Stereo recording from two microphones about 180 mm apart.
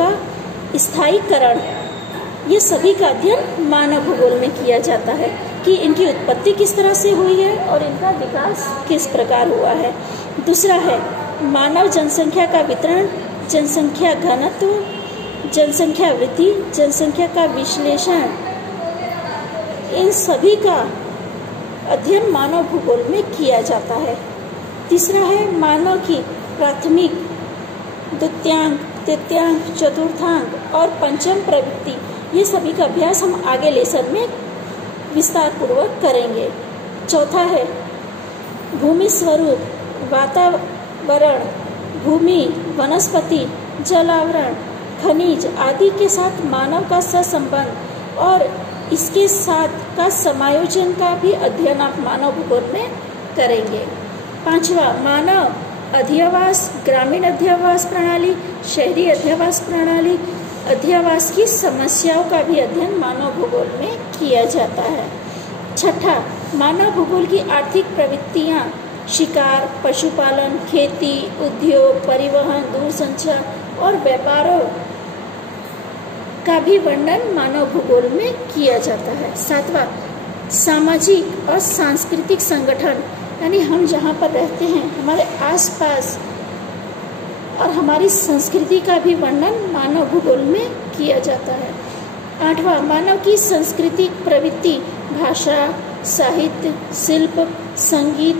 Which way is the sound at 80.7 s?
50° left (ahead or behind).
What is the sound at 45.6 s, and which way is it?
A woman's voice, 35° left (ahead or behind).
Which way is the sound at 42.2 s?
35° left (ahead or behind).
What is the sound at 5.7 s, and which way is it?
A woman's voice, 40° left (ahead or behind).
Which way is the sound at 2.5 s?
35° left (ahead or behind).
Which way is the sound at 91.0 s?
45° left (ahead or behind).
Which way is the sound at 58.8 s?
50° left (ahead or behind).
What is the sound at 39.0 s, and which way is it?
A woman's voice, 35° left (ahead or behind).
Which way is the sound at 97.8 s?
45° left (ahead or behind).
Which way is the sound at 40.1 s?
35° left (ahead or behind).